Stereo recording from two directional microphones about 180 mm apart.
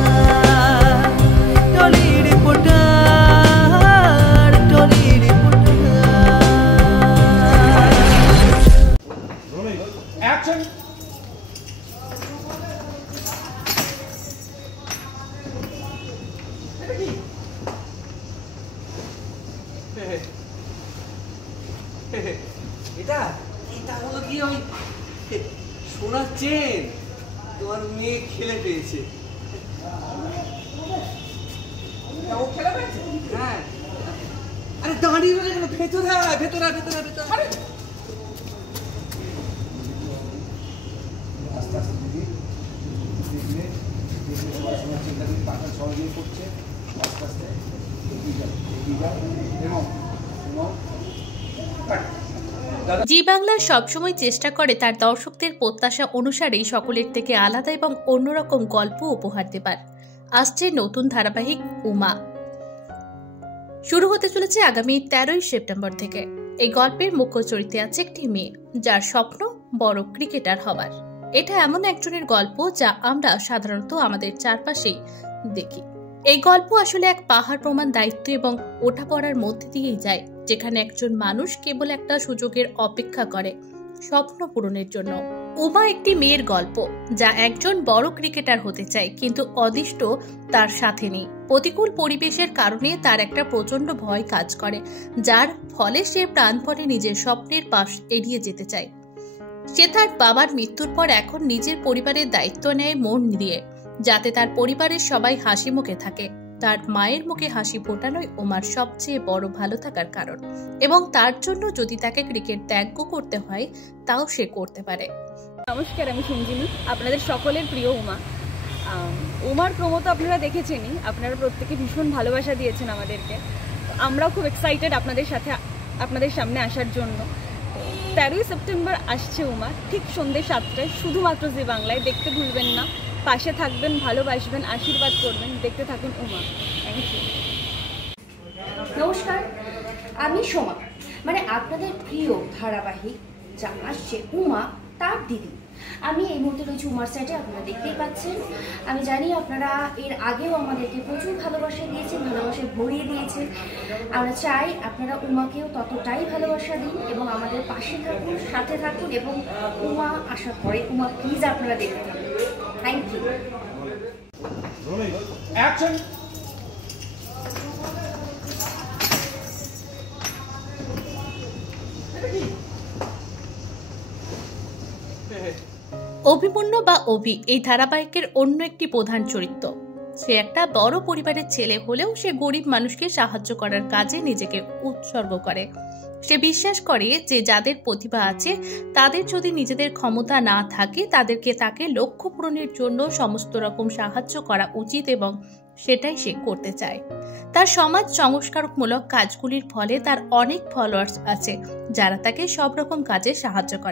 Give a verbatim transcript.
এটা এটা হলো কি ওই সোনার চেন তোমার মেয়ে খেলে পেয়েছে। ও খেলে পেয়েছে? হ্যাঁ। আরে দাঁড়িয়ে রয়ে গেল, ভেতরে আয়, ভেতরে আয়, ভেতরে আয়, ভেতরে আয়। আস্তে আস্তে দিদি দেখলে দেখলে সবাই সোনার চেনটা দিদি টাকা সহযোগী করছে, আস্তে আস্তে এগিয়ে যায় এগিয়ে যায় এবং এবং জি বাংলা সবসময় চেষ্টা করে তার দর্শকদের প্রত্যাশা অনুসারেই সকলের থেকে আলাদা এবং অন্যরকম গল্প উপহার দেবার। আসছে নতুন ধারাবাহিক উমা, শুরু হতে চলেছে আগামী তেরোই সেপ্টেম্বর থেকে। এই গল্পের মুখ্য চরিত্রে আছে একটি মেয়ে যার স্বপ্ন বড় ক্রিকেটার হবার। এটা এমন একজনের গল্প যা আমরা সাধারণত আমাদের চারপাশেই দেখি। এই গল্প আসলে এক পাহাড় প্রমাণ দায়িত্ব এবং ওঠা পড়ার মধ্যে দিয়েই যায়, যেখানে একজন মানুষ কেবল একটা সুযোগের অপেক্ষা করে স্বপ্ন পূরণের জন্য। উমা একটি মেয়ের গল্প যা একজন বড় ক্রিকেটার হতে চায়, কিন্তু অদৃষ্ট তার সাথে নেই। প্রতিকূল পরিবেশের কারণে তার একটা প্রচন্ড ভয় কাজ করে, যার ফলে সে প্রাণপণে নিজের স্বপ্নের পাশ এড়িয়ে যেতে চায়। সে তার বাবার মৃত্যুর পর এখন নিজের পরিবারের দায়িত্ব নেয় মন দিয়ে, যাতে তার পরিবারের সবাই হাসি মুখে থাকে। তার মায়ের মুখে হাসি ফোটানোই উমার সবচেয়ে বড় ভালো থাকার কারণ, এবং তার জন্য যদি তাকে ক্রিকেট ত্যাগ করতে হয় তাও সে করতে পারে। নমস্কার, আমি সঞ্জিনী, আপনাদের সকলের প্রিয় উমা। উমার প্রোমো তো আপনারা দেখেছেনই, আপনারা প্রত্যেকে ভীষণ ভালোবাসা দিয়েছেন আমাদেরকে। আমরাও খুব এক্সাইটেড আপনাদের সাথে আপনাদের সামনে আসার জন্য। তেরোই সেপ্টেম্বর আসছে উমা, ঠিক সন্ধ্যে সাতটায়, শুধুমাত্র জি বাংলায়। দেখতে ভুলবেন না, পাশে থাকবেন, ভালোবাসবেন, আশীর্বাদ করবেন। দেখতে থাকুন উমা। Thank you. নমস্কার, আমি সোমা, মানে আপনাদের প্রিয় ধারাবাহিক যা আসছে উমা তার দিদি। আমি এই মুহূর্তে রয়েছি উমার সাইডে, আপনারা দেখতেই পাচ্ছেন। আমি জানি আপনারা এর আগেও আমাদেরকে প্রচুর ভালোবাসা দিয়েছেন, ভালোবাসা ভরিয়ে দিয়েছেন। আমরা চাই আপনারা উমাকেও ততটাই ভালোবাসা দিন এবং আমাদের পাশে থাকুন, সাথে থাকুন, এবং উমা আসার পরে উমা প্লিজ আপনারা দেখতে থাকুন। Thank you. অ্যাকশন। অভিমন্যু বা অভি এই ধারাবাহিকের অন্য একটি প্রধান চরিত্র। সে একটা বড় পরিবারের ছেলে হলেও সে গরিব মানুষকে সাহায্য করার কাজে নিজেকে উৎসর্গ করে। সে বিশ্বাস করে যে যাদের প্রতিভা আছে তাদের যদি নিজেদের ক্ষমতা না থাকে তাদেরকে তাকে লক্ষ্য পূরণের জন্য সমস্ত রকম সাহায্য করা উচিত, এবং সেটাই সে করতে চায়। তার সমাজ সংস্কারমূলক কাজগুলির ফলে তার অনেক ফলোয়ার্স আছে যারা তাকে সব রকম কাজে সাহায্য করে।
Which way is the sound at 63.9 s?
10° left (ahead or behind).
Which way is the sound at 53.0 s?
10° left (ahead or behind).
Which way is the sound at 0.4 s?
Centre (ahead or behind).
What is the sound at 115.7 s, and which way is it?
Speech, 5° left (ahead or behind).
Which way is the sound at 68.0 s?
15° left (ahead or behind).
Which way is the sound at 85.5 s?
10° left (ahead or behind).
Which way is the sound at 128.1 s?
5° left (ahead or behind).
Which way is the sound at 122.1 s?
5° left (ahead or behind).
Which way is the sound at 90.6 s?
10° left (ahead or behind).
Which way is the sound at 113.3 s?
20° left (ahead or behind).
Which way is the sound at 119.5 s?
5° left (ahead or behind).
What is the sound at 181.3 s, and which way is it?
Speech, 10° left (ahead or behind).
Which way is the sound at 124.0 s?
5° left (ahead or behind).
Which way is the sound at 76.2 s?
20° left (ahead or behind).